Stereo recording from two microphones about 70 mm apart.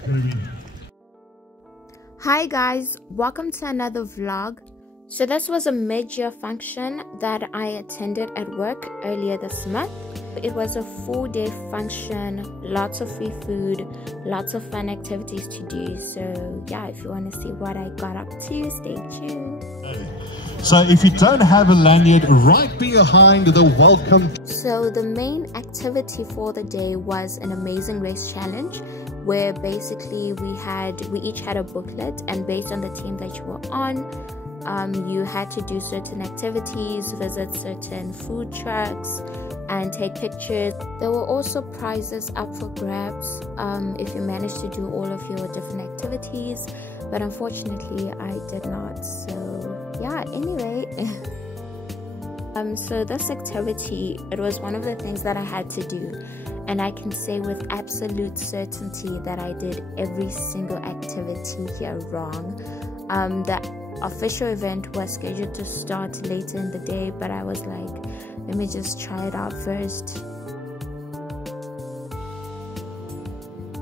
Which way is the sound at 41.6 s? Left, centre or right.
Left.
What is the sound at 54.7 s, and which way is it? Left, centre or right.
Speech, left.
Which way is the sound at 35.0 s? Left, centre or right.
Left.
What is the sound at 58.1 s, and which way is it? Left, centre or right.
Speech, left.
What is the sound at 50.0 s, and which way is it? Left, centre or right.
A woman's voice, left.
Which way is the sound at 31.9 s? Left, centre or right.
Left.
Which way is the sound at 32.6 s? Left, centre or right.
Left.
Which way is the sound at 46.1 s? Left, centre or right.
Left.